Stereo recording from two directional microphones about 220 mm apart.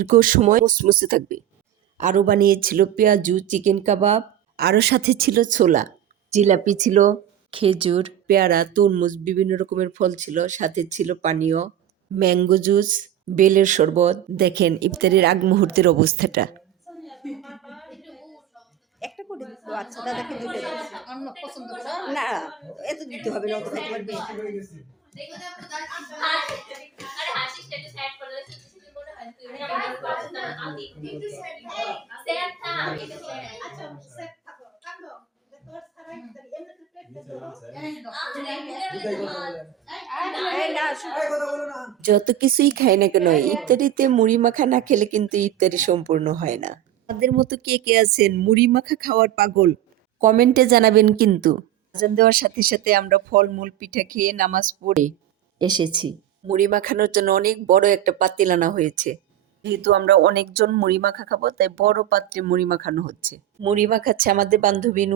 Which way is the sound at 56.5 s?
40° right (ahead or behind).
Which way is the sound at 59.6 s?
50° right (ahead or behind).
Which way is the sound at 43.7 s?
40° right (ahead or behind).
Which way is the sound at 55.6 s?
20° right (ahead or behind).